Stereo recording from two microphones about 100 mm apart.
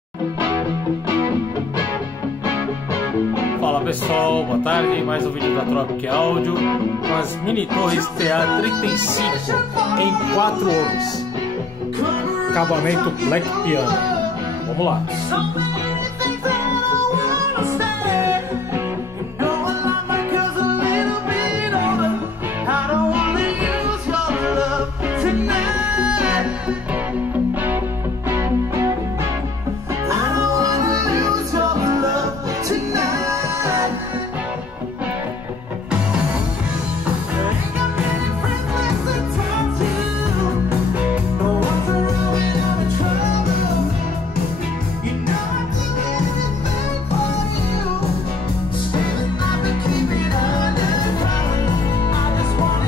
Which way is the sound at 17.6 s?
30° right (ahead or behind).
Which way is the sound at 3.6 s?
15° left (ahead or behind).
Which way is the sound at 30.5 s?
35° right (ahead or behind).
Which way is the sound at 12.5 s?
15° left (ahead or behind).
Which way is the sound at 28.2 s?
25° right (ahead or behind).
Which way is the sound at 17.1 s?
30° right (ahead or behind).